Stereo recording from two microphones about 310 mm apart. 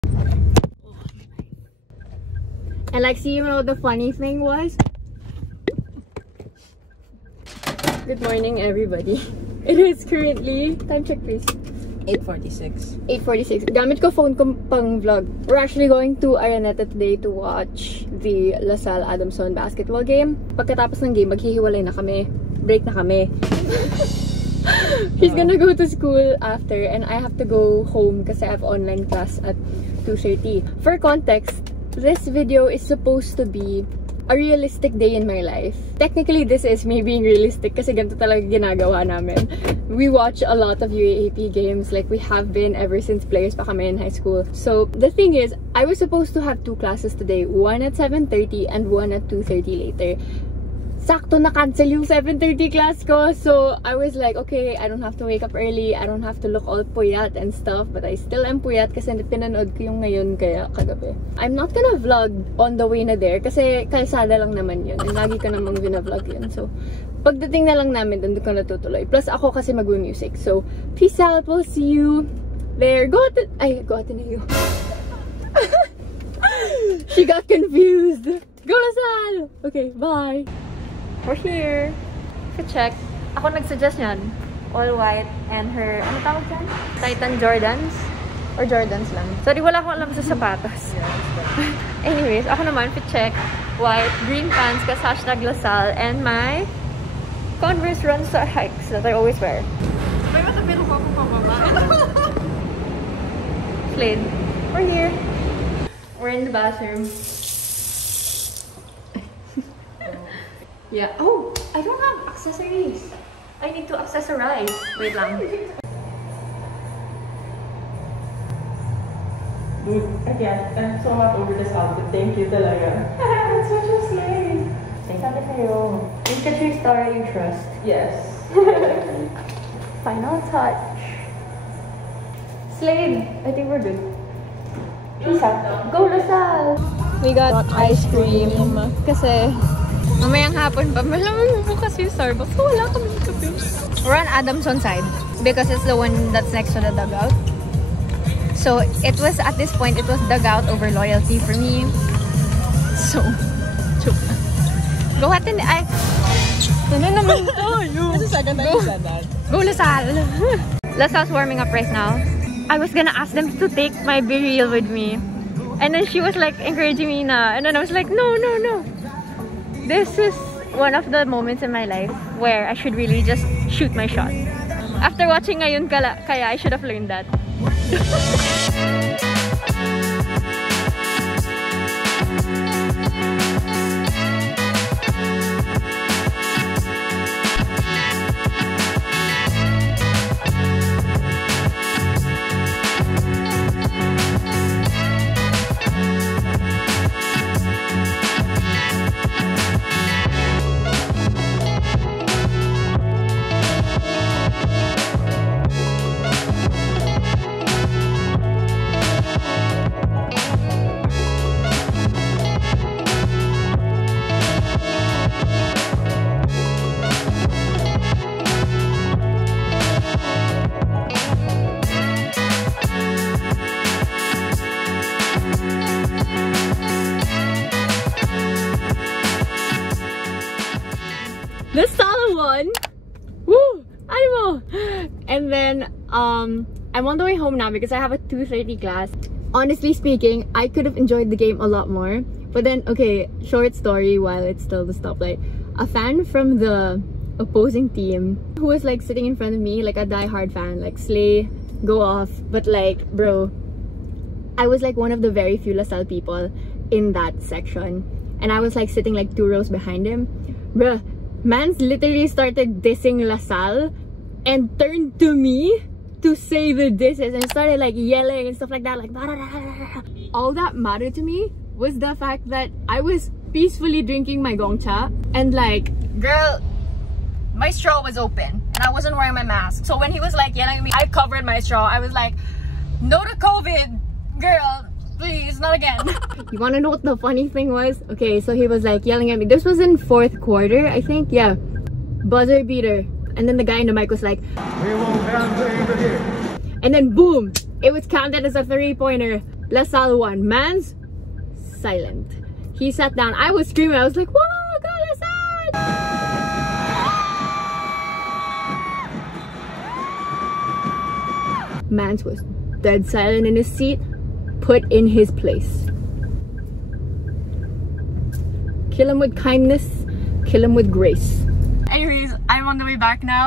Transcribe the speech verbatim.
And like, see, you know, the funny thing was, good morning everybody. It is currently, time check please, eight forty-six. eight forty-six. Gamit ko phone ko pang vlog. We're actually going to Araneta today to watch the LaSalle Adamson basketball game. Pagkatapos ng game, maghihiwalay na kami. Break na kami. She's gonna go to school after and I have to go home kasi I have online class at two thirty. For context, this video is supposed to be a realistic day in my life. Technically, this is me being realistic kasi ganito talaga ginagawa namin. We watch a lot of U A A P games, like we have been ever since players pa kami in high school. So, the thing is, I was supposed to have two classes today. One at seven thirty and one at two thirty later. Sakto na-cancel yung seven thirty class ko. So, I was like, okay, I don't have to wake up early. I don't have to look all puyat and stuff. But I still am puyat kasi pinanood ko yung ngayon kaya kagabi. I'm not gonna vlog on the way na there kasi kalsada lang naman yun. And lagi ko namang vlog yun. So, pagdating na lang namin, doon ko natutuloy. Plus, ako kasi mag-music. So, peace out. We'll see you there. Go at Ay, go at you. She got confused. Go LaSalle! Okay, bye. We're here. To check. Ako nag-suggest yan. All white and her, ano tawag yan? Titan Jordans? Or Jordans lang? Sorry, wala akong alam sa sapatos. Anyways, ako naman, to check. White, green pants, kas hashtag LaSalle, and my Converse Run Star hikes that I always wear. May matabiro ko akong pababa. Slade. We're here. We're in the bathroom. Yeah. Oh, I don't have accessories. I need to accessorize. Wait lang. Dude, again, I'm so hot over this outfit. Thank you talaga. It's such a slave. Sabi sa'yo. You should restore your trust. Yes. Final touch. Slade. I think we're good. Peace out. Go LaSalle. We got ice cream. Kasi mamayang hapon pa, malamang mo kasi yung Starbucks. So, wala kami kape. We're on Adamson side because it's the one that's next to the dugout. So, it was, at this point, it was dugout over loyalty for me. So, joke na. Go atin, ay! Ano naman tayo? Go LaSalle! LaSalle's warming up right now. I was gonna ask them to take my BeReal with me. And then she was like encouraging me na. And then I was like, no, no, no. This is one of the moments in my life where I should really just shoot my shot. After watching Ngayon Kaya, I should have learned that. The solid one. Woo! Animo! And then um I'm on the way home now because I have a two thirty class. Honestly speaking, I could have enjoyed the game a lot more. But then, okay, short story while it's still the stoplight. A fan from the opposing team who was like sitting in front of me, like a die-hard fan, like slay, go off. But like, bro, I was like one of the very few LaSalle people in that section. And I was like sitting like two rows behind him. Bruh, man's literally started dissing LaSalle and turned to me to say the disses and started like yelling and stuff like that, like blah, blah, blah, blah. All that mattered to me was the fact that I was peacefully drinking my Gongcha and like, girl, my straw was open and I wasn't wearing my mask. So when he was like yelling at me, I covered my straw. I was like, no to COVID, girl. Please, not again. You want to know what the funny thing was? Okay, so he was like yelling at me. This was in fourth quarter, I think. Yeah. Buzzer beater. And then the guy in the mic was like, we won't here. And then boom, it was counted as a three-pointer. LaSalle won. Man's silent. He sat down. I was screaming. I was like, whoa, go LaSalle! Mans was dead silent in his seat. Put in his place. Kill him with kindness, kill him with grace. Anyways, I'm on the way back now.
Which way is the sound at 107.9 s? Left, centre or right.
Centre.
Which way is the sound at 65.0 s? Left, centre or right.
Centre.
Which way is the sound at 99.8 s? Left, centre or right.
Centre.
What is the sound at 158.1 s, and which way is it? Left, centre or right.
Speech, centre.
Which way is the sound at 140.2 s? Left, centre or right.
Centre.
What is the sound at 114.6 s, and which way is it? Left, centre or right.
A woman's voice, centre.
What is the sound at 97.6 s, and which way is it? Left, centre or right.
A woman's voice, centre.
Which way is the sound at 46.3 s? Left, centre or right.
Centre.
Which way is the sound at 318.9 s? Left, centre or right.
Centre.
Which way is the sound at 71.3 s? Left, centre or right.
Centre.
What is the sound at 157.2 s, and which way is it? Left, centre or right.
Speech, right.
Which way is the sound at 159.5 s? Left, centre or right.
Centre.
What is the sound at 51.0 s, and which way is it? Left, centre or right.
Speech, centre.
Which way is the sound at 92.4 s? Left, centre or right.
Centre.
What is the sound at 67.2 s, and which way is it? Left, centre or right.
Speech, centre.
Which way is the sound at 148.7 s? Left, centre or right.
Centre.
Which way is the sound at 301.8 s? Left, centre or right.
Centre.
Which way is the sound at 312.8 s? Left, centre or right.
Centre.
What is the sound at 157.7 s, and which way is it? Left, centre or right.
Speech, centre.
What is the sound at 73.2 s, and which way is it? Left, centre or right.
A woman's voice, centre.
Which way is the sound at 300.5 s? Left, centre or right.
Centre.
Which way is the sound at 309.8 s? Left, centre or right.
Centre.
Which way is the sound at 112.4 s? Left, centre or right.
Right.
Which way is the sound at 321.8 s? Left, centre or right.
Centre.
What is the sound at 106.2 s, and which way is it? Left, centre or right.
A woman's voice, centre.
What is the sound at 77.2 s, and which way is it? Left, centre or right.
A woman's voice, centre.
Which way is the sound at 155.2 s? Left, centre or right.
Centre.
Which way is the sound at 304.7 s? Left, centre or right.
Centre.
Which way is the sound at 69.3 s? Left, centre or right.
Centre.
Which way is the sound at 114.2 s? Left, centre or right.
Centre.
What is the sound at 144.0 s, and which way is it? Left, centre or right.
Speech, centre.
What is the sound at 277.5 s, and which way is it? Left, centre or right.
A woman's voice, centre.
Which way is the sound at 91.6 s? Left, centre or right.
Centre.